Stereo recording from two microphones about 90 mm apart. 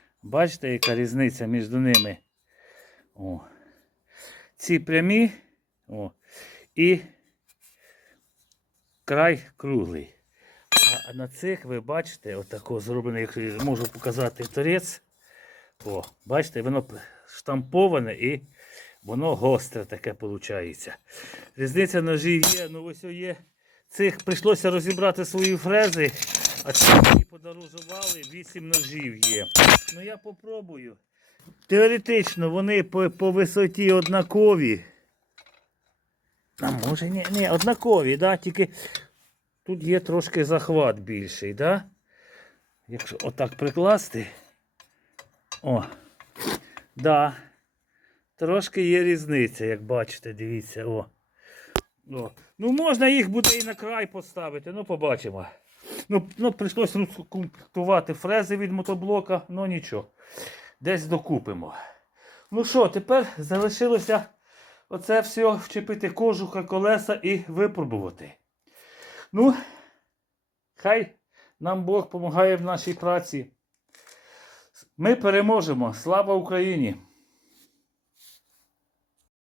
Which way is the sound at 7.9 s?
5° right (ahead or behind).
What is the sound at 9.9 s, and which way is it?
Clink, 30° right (ahead or behind).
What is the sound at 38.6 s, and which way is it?
Speech, 55° right (ahead or behind).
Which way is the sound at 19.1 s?
25° right (ahead or behind).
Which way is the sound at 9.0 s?
30° right (ahead or behind).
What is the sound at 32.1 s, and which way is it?
Speech, 10° right (ahead or behind).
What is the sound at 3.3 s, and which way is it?
Speech, 5° right (ahead or behind).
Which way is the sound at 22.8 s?
35° right (ahead or behind).